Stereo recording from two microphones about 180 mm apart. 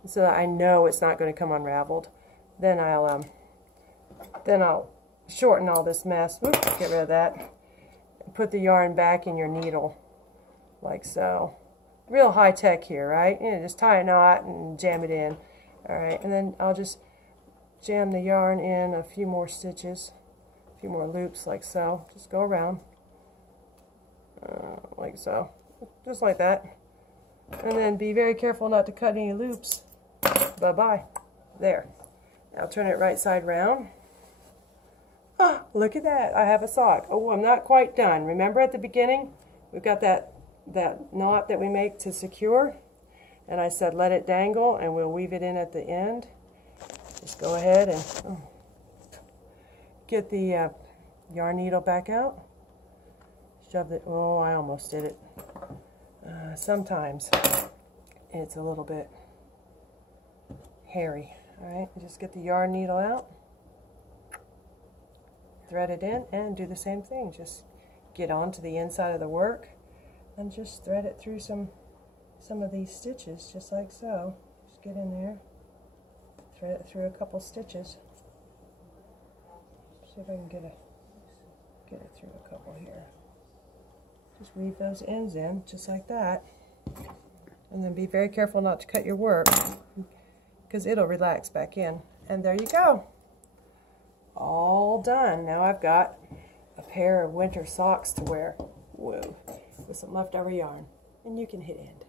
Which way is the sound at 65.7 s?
55° right (ahead or behind).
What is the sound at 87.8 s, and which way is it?
Speech, 65° right (ahead or behind).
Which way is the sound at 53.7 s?
60° right (ahead or behind).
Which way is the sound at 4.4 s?
60° right (ahead or behind).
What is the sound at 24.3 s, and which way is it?
Speech, 60° right (ahead or behind).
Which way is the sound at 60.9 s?
60° right (ahead or behind).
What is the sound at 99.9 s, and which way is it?
Speech, 35° right (ahead or behind).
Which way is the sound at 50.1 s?
60° right (ahead or behind).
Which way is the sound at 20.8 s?
60° right (ahead or behind).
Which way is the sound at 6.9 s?
55° right (ahead or behind).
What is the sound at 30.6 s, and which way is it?
A woman's voice, 55° right (ahead or behind).